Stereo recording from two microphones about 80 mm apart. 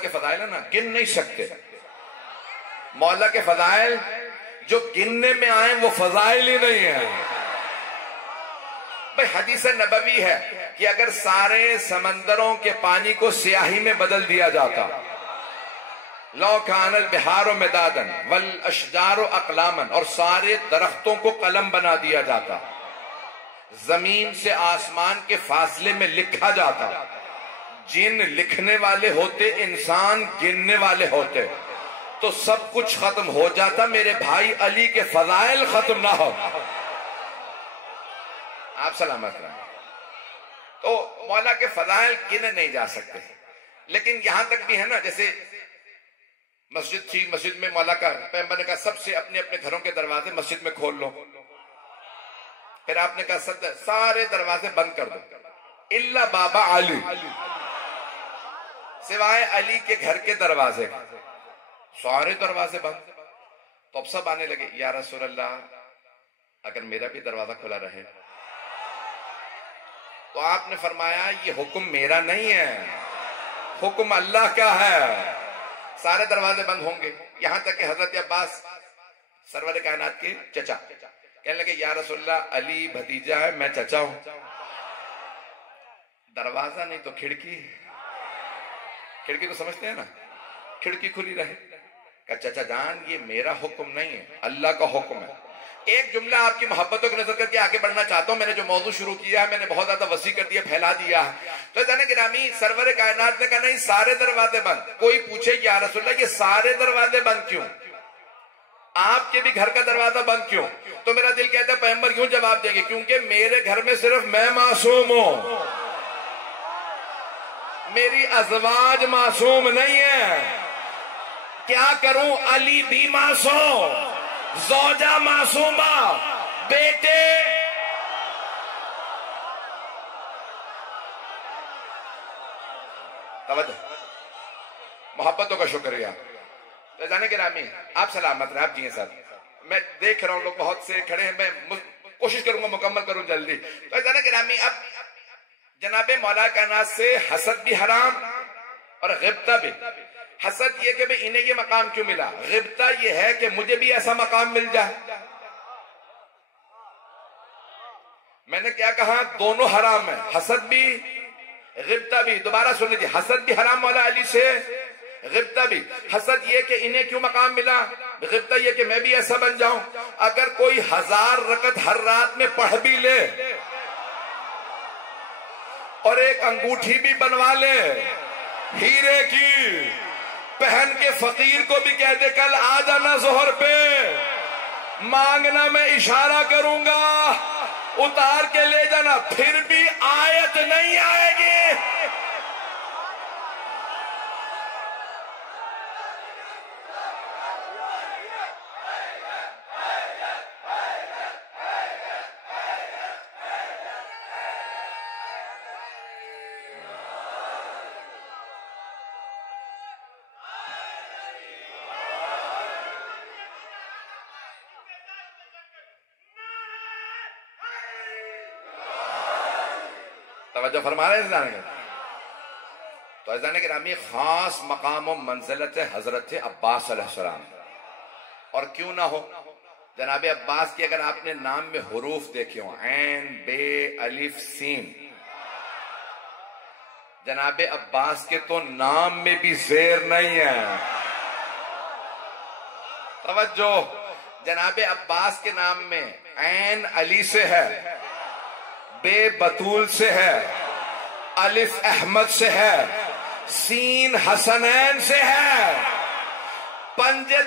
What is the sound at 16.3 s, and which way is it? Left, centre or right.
A man's voice, left.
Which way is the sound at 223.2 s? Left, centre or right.
Left.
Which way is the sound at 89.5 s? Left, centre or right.
Left.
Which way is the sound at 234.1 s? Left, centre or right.
Left.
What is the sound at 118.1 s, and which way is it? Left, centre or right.
Speech, left.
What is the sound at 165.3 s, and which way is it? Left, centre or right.
A man's voice, left.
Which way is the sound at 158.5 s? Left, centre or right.
Left.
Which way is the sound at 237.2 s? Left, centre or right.
Left.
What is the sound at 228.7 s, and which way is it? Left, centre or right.
A man's voice, left.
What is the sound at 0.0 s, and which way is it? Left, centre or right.
A man's voice, left.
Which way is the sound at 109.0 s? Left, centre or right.
Left.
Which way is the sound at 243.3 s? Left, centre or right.
Left.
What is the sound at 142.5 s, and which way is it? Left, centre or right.
A man's voice, left.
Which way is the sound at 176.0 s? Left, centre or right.
Left.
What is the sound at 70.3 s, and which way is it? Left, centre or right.
A man's voice, left.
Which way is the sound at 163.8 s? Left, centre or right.
Left.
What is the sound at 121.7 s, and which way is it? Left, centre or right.
Speech, left.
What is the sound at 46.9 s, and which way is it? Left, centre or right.
A man's voice, left.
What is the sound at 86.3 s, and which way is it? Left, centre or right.
A man's voice, left.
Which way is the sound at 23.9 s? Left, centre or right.
Left.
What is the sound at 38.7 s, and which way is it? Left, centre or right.
A man's voice, left.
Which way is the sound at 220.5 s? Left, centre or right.
Left.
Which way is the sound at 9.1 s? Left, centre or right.
Left.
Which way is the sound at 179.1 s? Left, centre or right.
Left.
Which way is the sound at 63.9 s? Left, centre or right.
Left.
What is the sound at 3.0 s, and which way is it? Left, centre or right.
A man's voice, left.